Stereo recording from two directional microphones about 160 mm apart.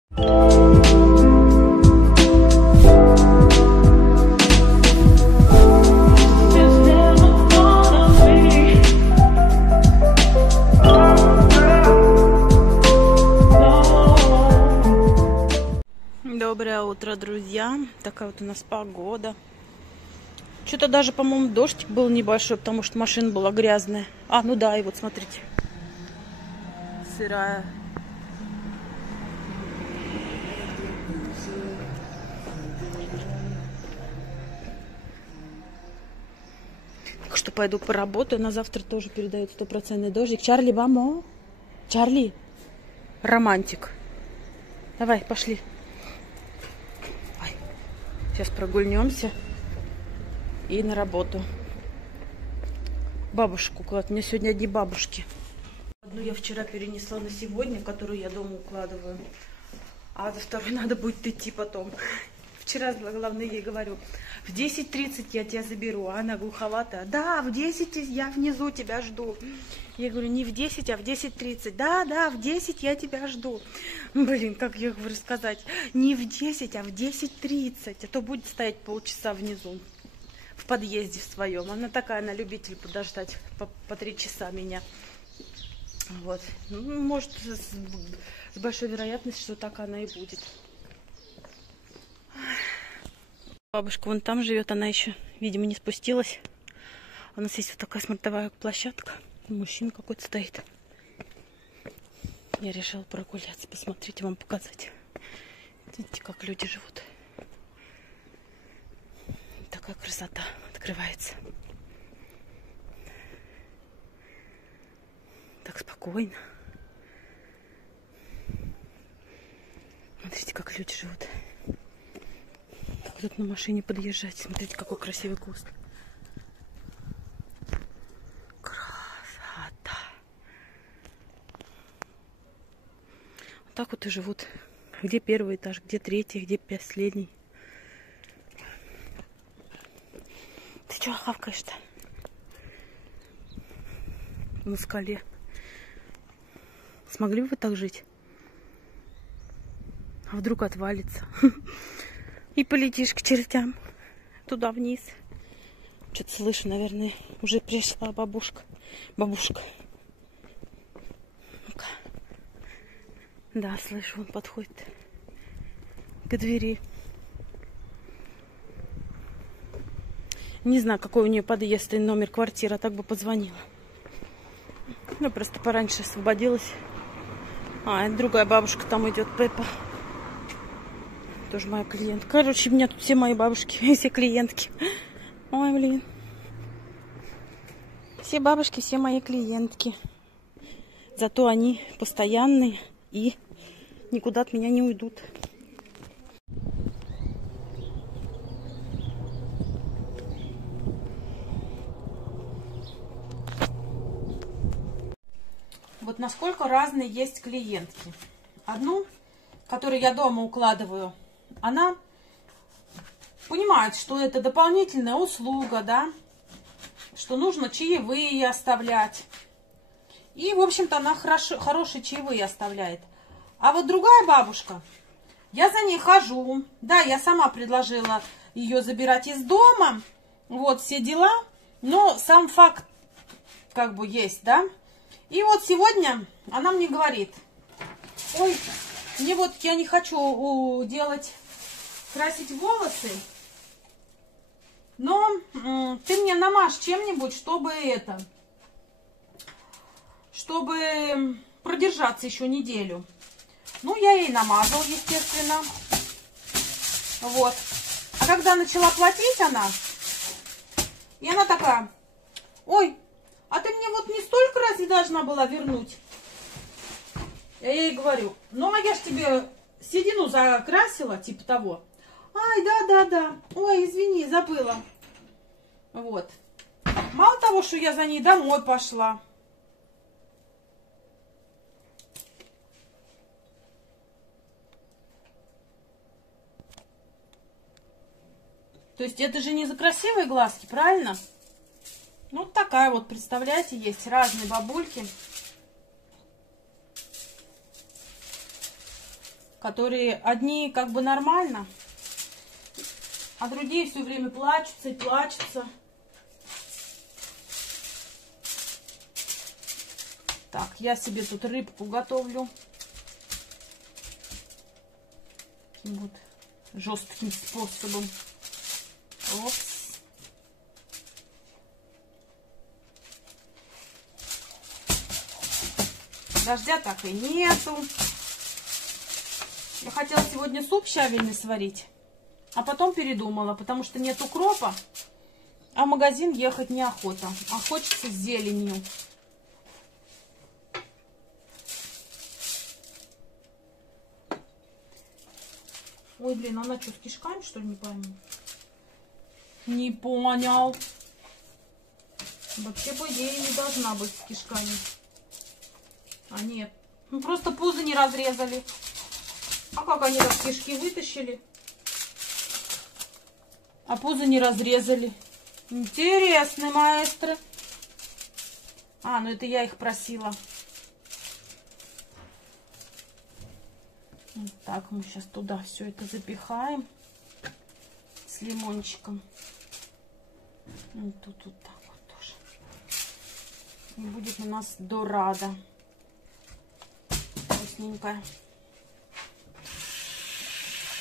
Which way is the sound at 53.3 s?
25° left (ahead or behind).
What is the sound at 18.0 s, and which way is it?
Speech, 5° left (ahead or behind).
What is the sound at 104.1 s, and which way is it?
Speech, 25° left (ahead or behind).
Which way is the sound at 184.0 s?
10° left (ahead or behind).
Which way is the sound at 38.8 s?
50° left (ahead or behind).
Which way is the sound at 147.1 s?
5° left (ahead or behind).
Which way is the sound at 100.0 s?
20° left (ahead or behind).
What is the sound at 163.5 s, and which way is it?
Speech, 10° left (ahead or behind).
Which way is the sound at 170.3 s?
30° left (ahead or behind).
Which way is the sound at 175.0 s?
15° left (ahead or behind).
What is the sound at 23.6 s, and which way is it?
A man's voice, 15° left (ahead or behind).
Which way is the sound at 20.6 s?
25° left (ahead or behind).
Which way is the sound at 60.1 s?
10° left (ahead or behind).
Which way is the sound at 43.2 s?
10° left (ahead or behind).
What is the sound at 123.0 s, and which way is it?
Speech, 35° left (ahead or behind).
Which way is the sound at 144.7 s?
15° left (ahead or behind).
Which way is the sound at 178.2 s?
25° left (ahead or behind).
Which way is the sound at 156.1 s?
40° left (ahead or behind).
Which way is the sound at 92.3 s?
15° left (ahead or behind).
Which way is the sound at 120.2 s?
15° left (ahead or behind).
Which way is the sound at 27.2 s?
15° left (ahead or behind).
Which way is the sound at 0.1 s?
Centre (ahead or behind).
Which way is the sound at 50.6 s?
30° left (ahead or behind).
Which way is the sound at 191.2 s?
35° left (ahead or behind).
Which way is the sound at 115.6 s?
20° left (ahead or behind).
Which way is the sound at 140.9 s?
15° left (ahead or behind).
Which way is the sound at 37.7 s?
30° left (ahead or behind).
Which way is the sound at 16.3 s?
5° left (ahead or behind).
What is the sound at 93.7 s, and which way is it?
Speech, 5° left (ahead or behind).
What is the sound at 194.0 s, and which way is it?
Speech, 50° left (ahead or behind).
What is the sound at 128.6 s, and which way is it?
Whispering, 20° left (ahead or behind).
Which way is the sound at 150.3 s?
10° left (ahead or behind).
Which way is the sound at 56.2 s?
10° left (ahead or behind).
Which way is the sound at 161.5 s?
25° left (ahead or behind).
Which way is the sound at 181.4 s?
20° left (ahead or behind).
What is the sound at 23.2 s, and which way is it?
Speech, 35° left (ahead or behind).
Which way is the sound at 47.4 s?
15° left (ahead or behind).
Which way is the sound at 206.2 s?
20° right (ahead or behind).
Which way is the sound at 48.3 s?
10° left (ahead or behind).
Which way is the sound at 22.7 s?
5° left (ahead or behind).